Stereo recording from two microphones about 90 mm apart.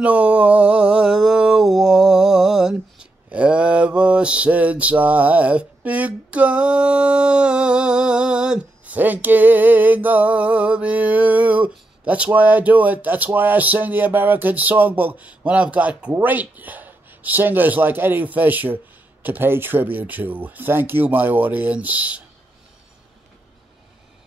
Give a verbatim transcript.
no other one ever since I've begun thinking of you. That's why I do it. That's why I sing the American Songbook when I've got great singers like Eddie Fisher to pay tribute to. Thank you, my audience.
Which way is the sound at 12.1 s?
15° right (ahead or behind).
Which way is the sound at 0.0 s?
15° right (ahead or behind).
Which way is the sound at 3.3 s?
15° right (ahead or behind).